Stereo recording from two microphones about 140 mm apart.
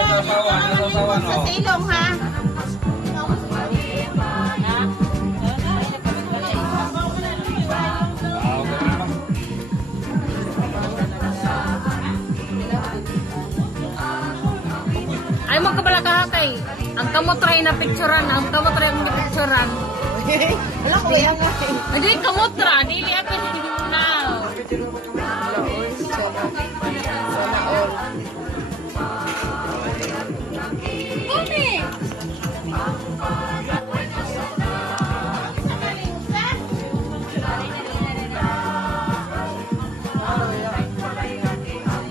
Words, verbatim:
Sa silong ha. Ay mo kabalakakay. Ang kamotray na picturean, ang kamotray na picturean. Wala ko yan nga. Hindi kamotra, dili ako na.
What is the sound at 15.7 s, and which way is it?
Music, 15° left (ahead or behind).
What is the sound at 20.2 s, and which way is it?
Speech, 80° right.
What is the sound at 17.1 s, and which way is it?
Speech, 15° left (ahead or behind).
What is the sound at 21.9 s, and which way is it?
Speech, 30° left (ahead or behind).